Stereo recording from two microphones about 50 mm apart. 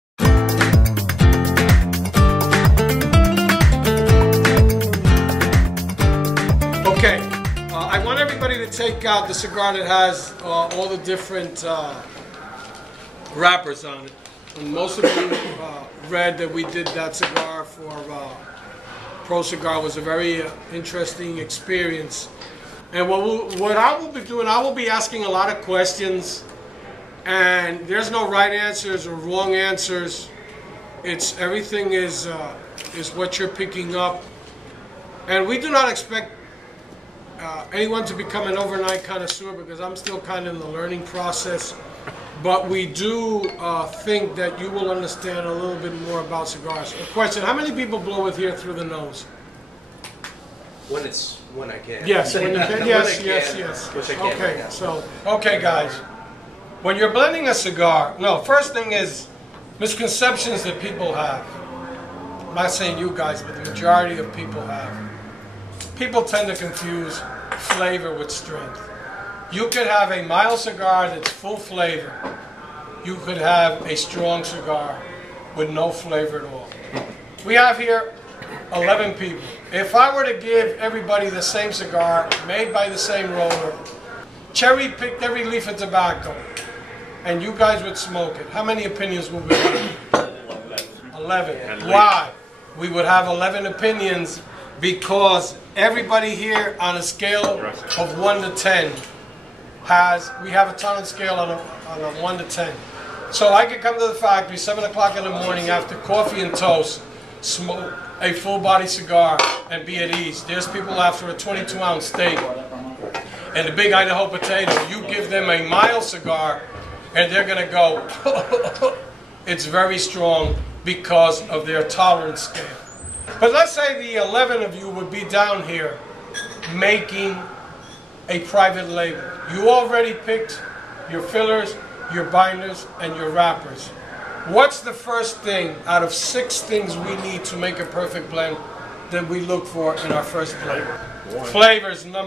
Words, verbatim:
Okay, uh, I want everybody to take out the cigar that has uh, all the different uh, wrappers on it. And most of you uh, read that we did that cigar for uh, Pro Cigar. It was a very uh, interesting experience. And what, we'll, what I will be doing, I will be asking a lot of questions, and there's no right answers or wrong answers. It's everything is uh, is what you're picking up, and we do not expect uh, anyone to become an overnight connoisseur, because I'm still kind of in the learning process. But we do uh, think that you will understand a little bit more about cigars. A question: how many people blow with here through the nose? When it's when I can. Yes, when you can. Yes, when yes, can, yes. Which I can. Okay, right so okay, guys. When you're blending a cigar, no. First thing is misconceptions that people have. I'm not saying you guys, but the majority of people have. People tend to confuse flavor with strength. You could have a mild cigar that's full flavor. You could have a strong cigar with no flavor at all. We have here eleven people. If I were to give everybody the same cigar, made by the same roller, cherry-picked every leaf of tobacco, and you guys would smoke it, how many opinions would we have? eleven. Why? We would have eleven opinions because everybody here on a scale of one to ten has, we have a ton scale on a, on a one to ten. So I could come to the factory seven o'clock in the morning after coffee and toast, smoke a full body cigar and be at ease. There's people after a twenty-two ounce steak and a big Idaho potato. You give them a mild cigar and they're gonna go, it's very strong because of their tolerance scale. But let's say the eleven of you would be down here making a private label. You already picked your fillers, your binders, and your wrappers. What's the first thing out of six things we need to make a perfect blend that we look for in our first blend? Flavors number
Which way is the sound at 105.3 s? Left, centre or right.
Left.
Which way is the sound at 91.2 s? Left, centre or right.
Centre.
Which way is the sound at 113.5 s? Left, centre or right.
Centre.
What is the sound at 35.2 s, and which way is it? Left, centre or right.
A man's voice, centre.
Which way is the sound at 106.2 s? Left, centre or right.
Centre.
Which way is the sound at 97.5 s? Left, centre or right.
Centre.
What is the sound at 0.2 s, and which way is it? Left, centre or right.
Music, centre.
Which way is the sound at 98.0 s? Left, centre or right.
Centre.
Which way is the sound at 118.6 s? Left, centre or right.
Centre.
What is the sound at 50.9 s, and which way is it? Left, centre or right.
Speech, centre.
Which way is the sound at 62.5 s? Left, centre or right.
Centre.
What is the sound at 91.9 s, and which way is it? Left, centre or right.
A man's voice, centre.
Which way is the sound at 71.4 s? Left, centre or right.
Centre.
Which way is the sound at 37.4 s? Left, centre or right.
Centre.